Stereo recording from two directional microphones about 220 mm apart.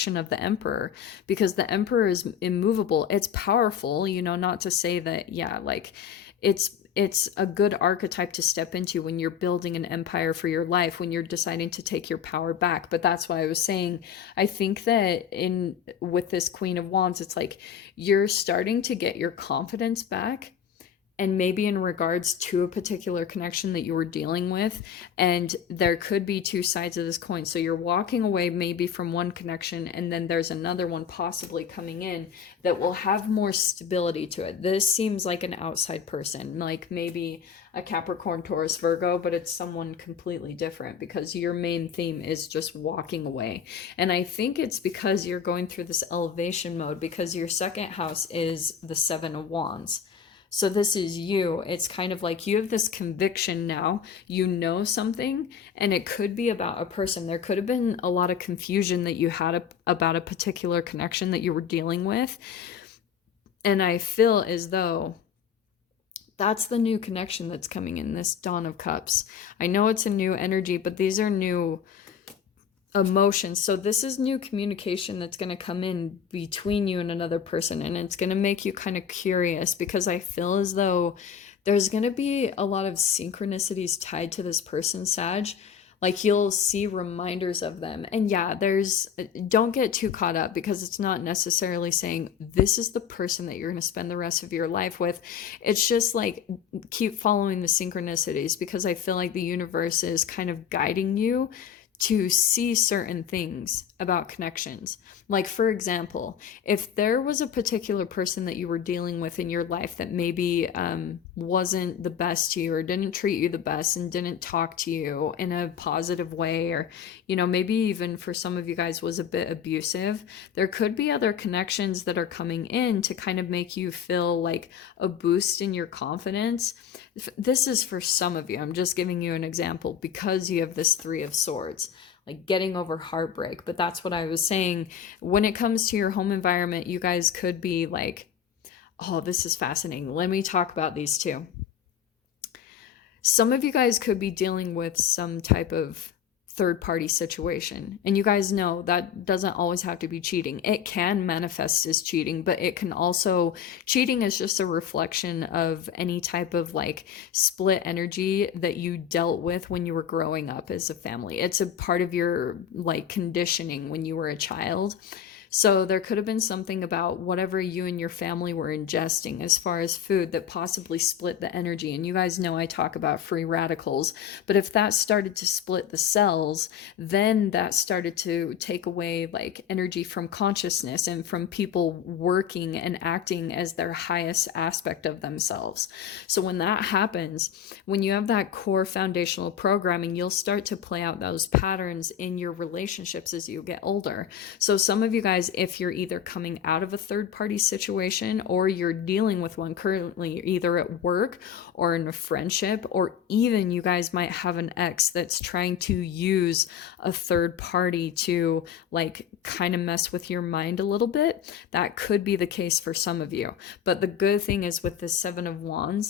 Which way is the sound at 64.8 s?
45° left (ahead or behind).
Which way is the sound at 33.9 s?
30° left (ahead or behind).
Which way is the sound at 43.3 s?
50° left (ahead or behind).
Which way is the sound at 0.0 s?
50° left (ahead or behind).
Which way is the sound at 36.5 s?
45° left (ahead or behind).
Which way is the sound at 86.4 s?
30° left (ahead or behind).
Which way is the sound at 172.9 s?
50° left (ahead or behind).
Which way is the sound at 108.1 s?
40° left (ahead or behind).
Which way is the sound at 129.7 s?
45° left (ahead or behind).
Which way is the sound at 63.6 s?
45° left (ahead or behind).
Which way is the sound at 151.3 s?
40° left (ahead or behind).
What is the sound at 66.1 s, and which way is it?
Speech, 30° left (ahead or behind).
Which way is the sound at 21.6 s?
40° left (ahead or behind).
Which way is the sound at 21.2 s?
35° left (ahead or behind).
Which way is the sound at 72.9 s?
40° left (ahead or behind).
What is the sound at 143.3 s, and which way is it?
A woman's voice, 45° left (ahead or behind).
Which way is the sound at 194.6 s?
45° left (ahead or behind).